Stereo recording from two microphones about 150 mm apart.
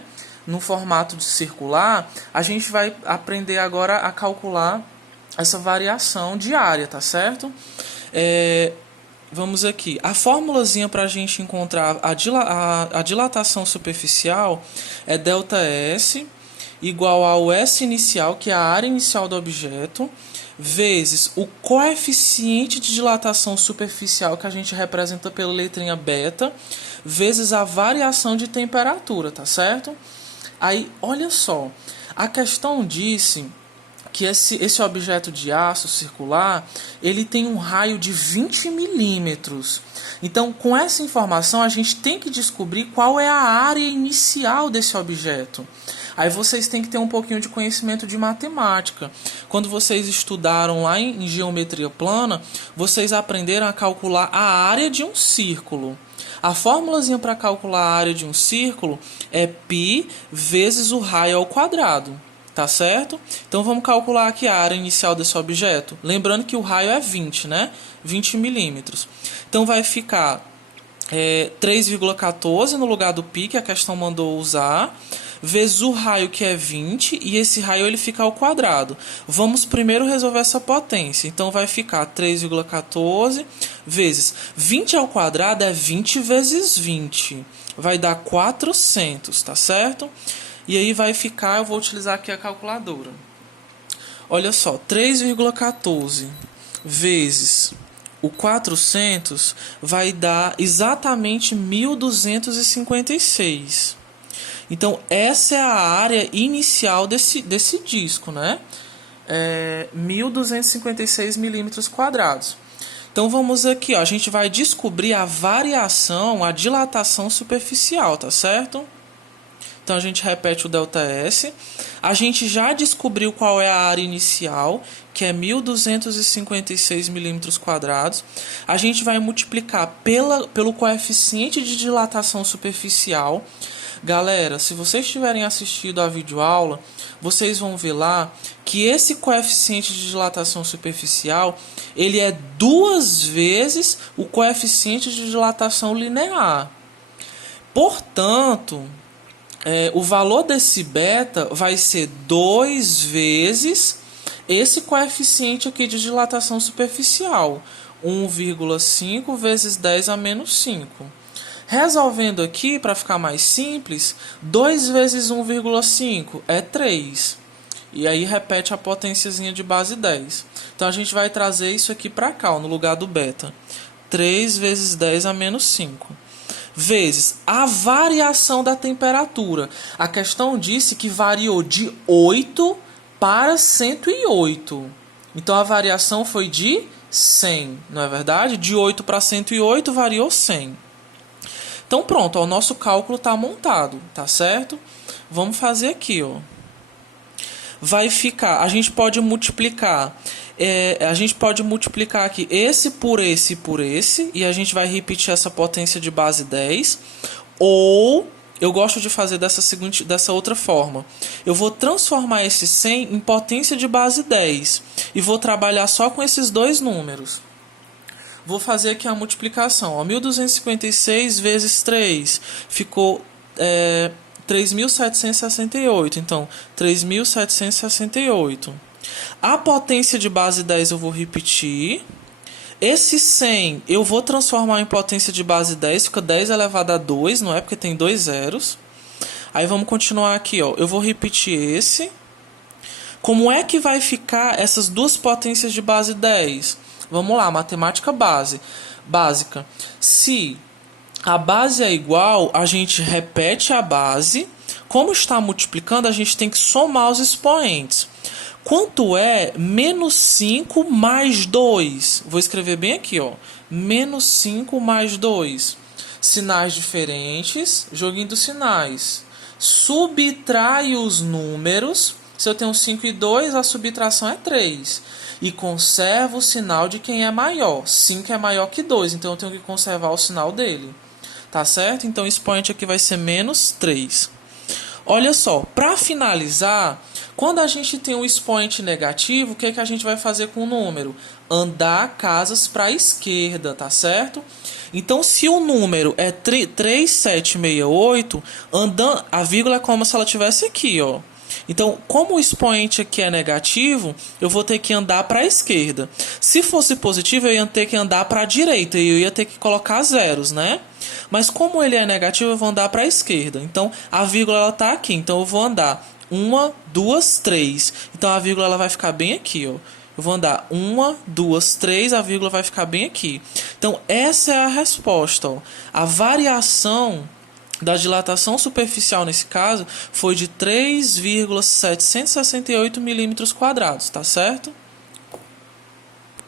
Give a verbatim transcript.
no formato de circular, a gente vai aprender agora a calcular essa variação diária, tá certo? É, vamos aqui. A formulazinha para a gente encontrar a, dila a, a dilatação superficial é ΔS igual ao S inicial, que é a área inicial do objeto, vezes o coeficiente de dilatação superficial, que a gente representa pela letrinha beta, vezes a variação de temperatura, tá certo? Aí, olha só, a questão disse que esse, esse objeto de aço circular, ele tem um raio de vinte milímetros. Então, com essa informação, a gente tem que descobrir qual é a área inicial desse objeto. Aí vocês têm que ter um pouquinho de conhecimento de matemática. Quando vocês estudaram lá em, em geometria plana, vocês aprenderam a calcular a área de um círculo. A fórmulazinha para calcular a área de um círculo é π vezes o raio ao quadrado. Tá certo? Então vamos calcular aqui a área inicial desse objeto. Lembrando que o raio é vinte, né? vinte milímetros. Então vai ficar é, três vírgula quatorze no lugar do π, que a questão mandou usar, vezes o raio, que é vinte, e esse raio ele fica ao quadrado. Vamos primeiro resolver essa potência. Então vai ficar três vírgula quatorze vezes vinte ao quadrado é vinte vezes vinte. Vai dar quatrocentos, tá certo? E aí vai ficar, eu vou utilizar aqui a calculadora. Olha só, três vírgula quatorze vezes o quatrocentos vai dar exatamente mil duzentos e cinquenta e seis. Então, essa é a área inicial desse, desse disco, né? É mil duzentos e cinquenta e seis milímetros quadrados. Então, vamos aqui, ó, a gente vai descobrir a variação, a dilatação superficial, tá certo? Então, a gente repete o ΔS. A gente já descobriu qual é a área inicial, que é mil duzentos e cinquenta e seis milímetros quadrados. A gente vai multiplicar pela, pelo coeficiente de dilatação superficial. Galera, se vocês tiverem assistido a videoaula, vocês vão ver lá que esse coeficiente de dilatação superficial, ele é duas vezes o coeficiente de dilatação linear. Portanto, é, o valor desse beta vai ser dois vezes esse coeficiente aqui de dilatação superficial. um vírgula cinco vezes dez a menos cinco. Resolvendo aqui, para ficar mais simples, dois vezes um vírgula cinco é três. E aí repete a potênciazinha de base dez. Então a gente vai trazer isso aqui para cá, ó, no lugar do beta. três vezes dez a menos cinco. vezes a variação da temperatura. A questão disse que variou de oito para cento e oito. Então, a variação foi de cem, não é verdade? De oito para cento e oito variou cem. Então, pronto, ó, o nosso cálculo está montado, tá certo? Vamos fazer aqui, ó. Vai ficar, a gente pode multiplicar, é, a gente pode multiplicar aqui esse por esse por esse, e a gente vai repetir essa potência de base dez, ou eu gosto de fazer dessa, seguinte, dessa outra forma. Eu vou transformar esse cem em potência de base dez, e vou trabalhar só com esses dois números. Vou fazer aqui a multiplicação, ó, mil duzentos e cinquenta e seis vezes três, ficou... É, três mil setecentos e sessenta e oito, então, três mil setecentos e sessenta e oito. A potência de base dez eu vou repetir. Esse cem eu vou transformar em potência de base dez, fica dez elevado a dois, não é? Porque tem dois zeros. Aí vamos continuar aqui, ó. Eu vou repetir esse. Como é que vai ficar essas duas potências de base dez? Vamos lá, matemática base, básica. Se a base é igual, a gente repete a base. Como está multiplicando, a gente tem que somar os expoentes. Quanto é menos cinco mais dois? Vou escrever bem aqui, ó. Menos cinco mais dois. Sinais diferentes, joguinho dos sinais. Subtrai os números. Se eu tenho cinco e dois, a subtração é três. E conserva o sinal de quem é maior. cinco é maior que dois, então eu tenho que conservar o sinal dele. Tá certo? Então, o expoente aqui vai ser menos três. Olha só, para finalizar, quando a gente tem um expoente negativo, o que, é que a gente vai fazer com o número? Andar casas para a esquerda, tá certo? Então, se o número é três mil setecentos e sessenta e oito, andando, a vírgula é como se ela estivesse aqui, ó. Então, como o expoente aqui é negativo, eu vou ter que andar para a esquerda. Se fosse positivo, eu ia ter que andar para a direita e eu ia ter que colocar zeros, né? Mas como ele é negativo, eu vou andar para a esquerda. Então, a vírgula está aqui. Então, eu vou andar uma, duas, três. Então, a vírgula ela vai ficar bem aqui, ó. Eu vou andar uma, duas, três, a vírgula vai ficar bem aqui. Então, essa é a resposta, ó. A variação da dilatação superficial, nesse caso, foi de três vírgula setecentos e sessenta e oito milímetros quadrados, tá certo?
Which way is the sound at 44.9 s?
25° right (ahead or behind).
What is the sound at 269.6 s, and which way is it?
Speech, 30° right (ahead or behind).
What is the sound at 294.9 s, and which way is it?
Speech, 45° right (ahead or behind).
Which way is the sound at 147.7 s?
45° right (ahead or behind).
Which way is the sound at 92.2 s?
Centre (ahead or behind).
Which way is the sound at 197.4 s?
50° right (ahead or behind).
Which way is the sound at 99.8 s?
60° right (ahead or behind).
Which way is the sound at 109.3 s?
25° right (ahead or behind).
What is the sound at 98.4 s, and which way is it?
Speech, 85° right.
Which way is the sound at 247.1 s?
35° right (ahead or behind).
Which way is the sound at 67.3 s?
40° right (ahead or behind).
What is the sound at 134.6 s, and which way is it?
Speech, 35° right (ahead or behind).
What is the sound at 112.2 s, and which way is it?
Speech, 25° right (ahead or behind).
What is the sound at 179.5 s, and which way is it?
Speech, 35° right (ahead or behind).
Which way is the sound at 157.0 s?
40° right (ahead or behind).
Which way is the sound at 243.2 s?
55° right (ahead or behind).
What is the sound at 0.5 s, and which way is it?
Speech, 25° right (ahead or behind).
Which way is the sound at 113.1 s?
45° right (ahead or behind).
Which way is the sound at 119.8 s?
50° right (ahead or behind).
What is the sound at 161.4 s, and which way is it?
Speech, 25° right (ahead or behind).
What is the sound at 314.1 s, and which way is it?
Speech, 50° right (ahead or behind).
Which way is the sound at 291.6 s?
35° right (ahead or behind).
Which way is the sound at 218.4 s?
30° right (ahead or behind).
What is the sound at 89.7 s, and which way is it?
Speech, 50° right (ahead or behind).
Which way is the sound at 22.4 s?
40° right (ahead or behind).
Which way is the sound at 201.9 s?
45° right (ahead or behind).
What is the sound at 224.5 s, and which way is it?
A woman's voice, 40° right (ahead or behind).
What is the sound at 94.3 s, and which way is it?
Speech, 45° right (ahead or behind).